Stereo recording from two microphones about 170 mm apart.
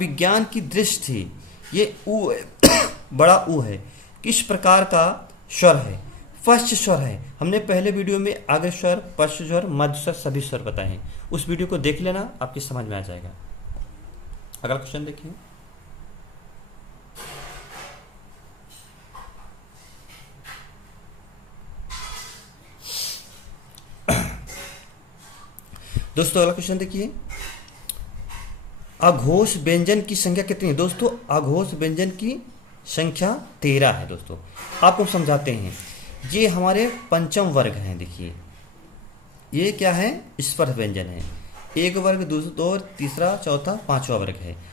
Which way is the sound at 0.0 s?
50° left (ahead or behind).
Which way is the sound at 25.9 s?
55° left (ahead or behind).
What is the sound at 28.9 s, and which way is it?
A man's voice, 60° left (ahead or behind).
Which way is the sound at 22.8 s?
35° left (ahead or behind).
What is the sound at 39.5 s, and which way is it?
A man's voice, 55° left (ahead or behind).